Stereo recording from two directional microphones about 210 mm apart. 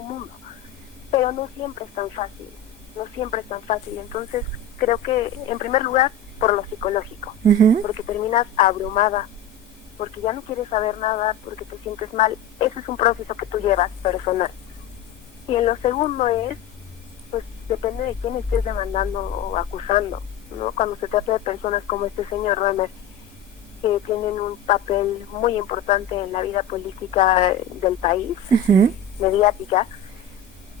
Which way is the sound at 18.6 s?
35° left (ahead or behind).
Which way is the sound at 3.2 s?
35° left (ahead or behind).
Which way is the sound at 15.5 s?
30° left (ahead or behind).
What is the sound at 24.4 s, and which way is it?
Speech, 35° left (ahead or behind).